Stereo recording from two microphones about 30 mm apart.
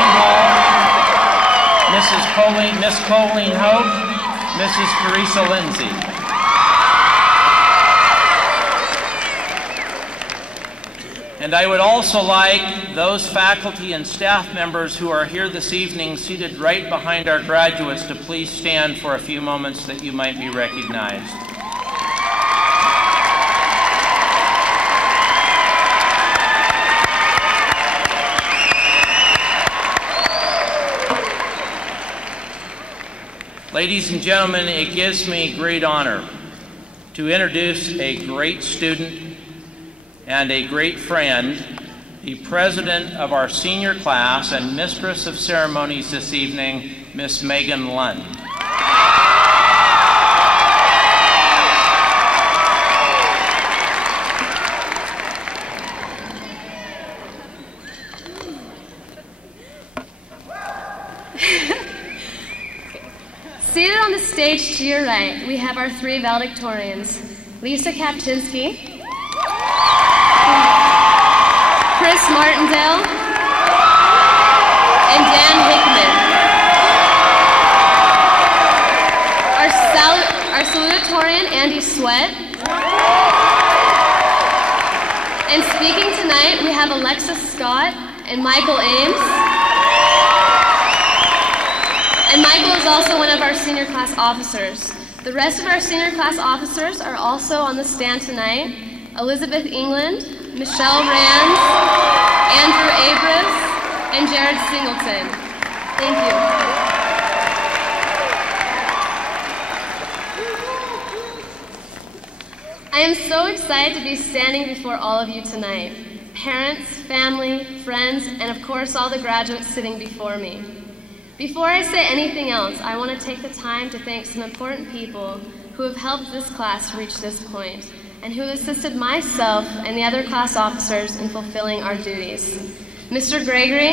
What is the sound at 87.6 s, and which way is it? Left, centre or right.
A woman's voice, right.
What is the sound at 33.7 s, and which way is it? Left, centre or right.
A man's voice, right.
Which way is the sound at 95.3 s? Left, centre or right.
Right.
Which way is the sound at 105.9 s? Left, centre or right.
Right.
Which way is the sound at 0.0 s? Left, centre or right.
Right.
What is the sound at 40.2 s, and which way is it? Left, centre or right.
A man's voice, right.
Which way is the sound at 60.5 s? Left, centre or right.
Right.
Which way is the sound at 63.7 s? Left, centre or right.
Right.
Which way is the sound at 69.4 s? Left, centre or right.
Right.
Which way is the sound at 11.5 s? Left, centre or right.
Right.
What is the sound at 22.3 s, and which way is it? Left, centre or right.
Applause, right.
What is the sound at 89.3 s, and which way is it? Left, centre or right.
Cheering, right.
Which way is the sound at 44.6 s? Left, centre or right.
Right.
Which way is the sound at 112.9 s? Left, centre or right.
Right.